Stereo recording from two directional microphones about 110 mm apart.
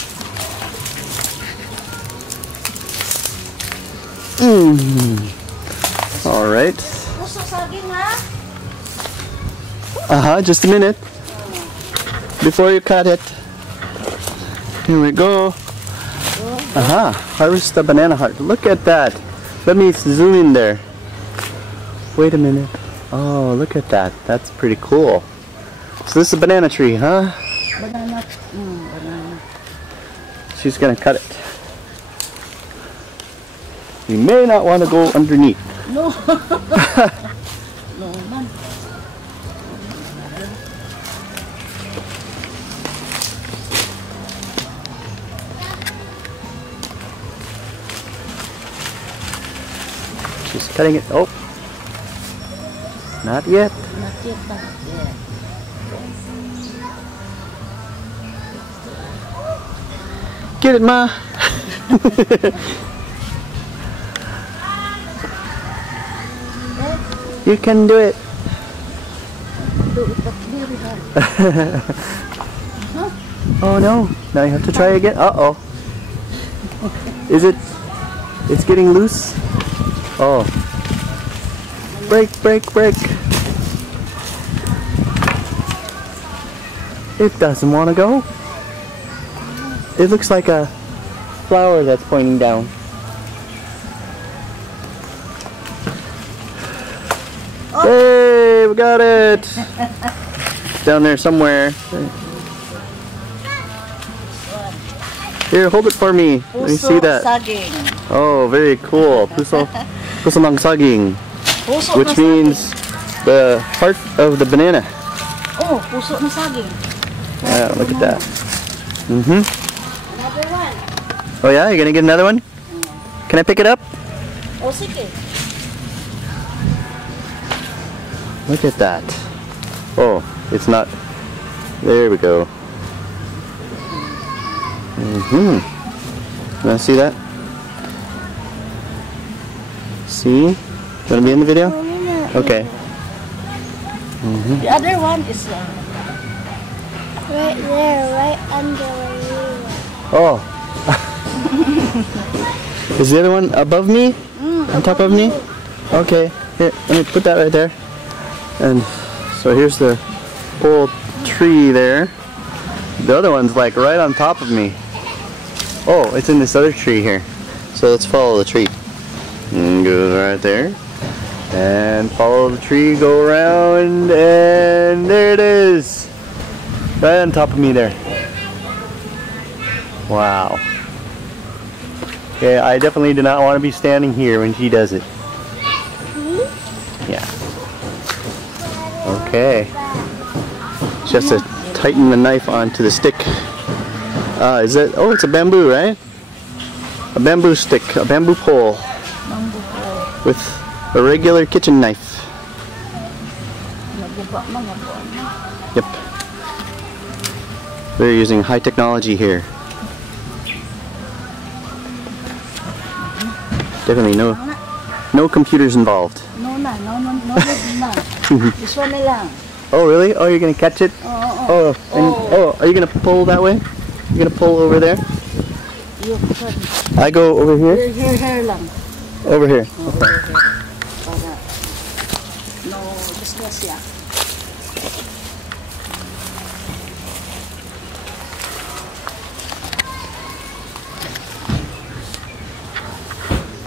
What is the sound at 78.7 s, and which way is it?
Speech, 25° right (ahead or behind).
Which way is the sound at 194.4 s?
30° right (ahead or behind).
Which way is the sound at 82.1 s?
30° right (ahead or behind).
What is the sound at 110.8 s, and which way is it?
Speech, 15° right (ahead or behind).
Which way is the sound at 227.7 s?
25° right (ahead or behind).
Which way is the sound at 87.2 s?
20° right (ahead or behind).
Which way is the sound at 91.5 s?
50° right (ahead or behind).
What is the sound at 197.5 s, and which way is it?
Speech, 15° right (ahead or behind).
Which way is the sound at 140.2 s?
35° right (ahead or behind).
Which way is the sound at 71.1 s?
20° right (ahead or behind).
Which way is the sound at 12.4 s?
40° right (ahead or behind).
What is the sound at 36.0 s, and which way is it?
Speech, 40° right (ahead or behind).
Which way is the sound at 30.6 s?
15° right (ahead or behind).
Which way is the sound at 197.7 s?
25° right (ahead or behind).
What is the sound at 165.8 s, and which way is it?
Speech, 30° right (ahead or behind).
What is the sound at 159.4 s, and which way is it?
Speech, 20° right (ahead or behind).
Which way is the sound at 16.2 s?
15° right (ahead or behind).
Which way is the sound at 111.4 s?
Centre (ahead or behind).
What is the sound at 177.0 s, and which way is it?
Speech, 20° right (ahead or behind).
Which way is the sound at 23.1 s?
20° right (ahead or behind).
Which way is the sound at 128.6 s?
35° right (ahead or behind).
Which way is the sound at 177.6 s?
15° right (ahead or behind).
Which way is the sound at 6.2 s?
45° left (ahead or behind).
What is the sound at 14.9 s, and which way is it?
Speech, 45° right (ahead or behind).